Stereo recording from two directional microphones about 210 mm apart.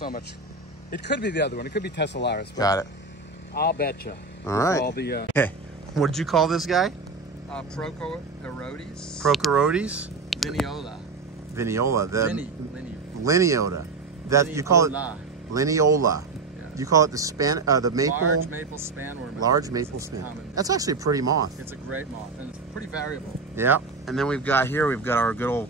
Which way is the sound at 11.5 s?
15° right (ahead or behind).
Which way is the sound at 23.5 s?
10° right (ahead or behind).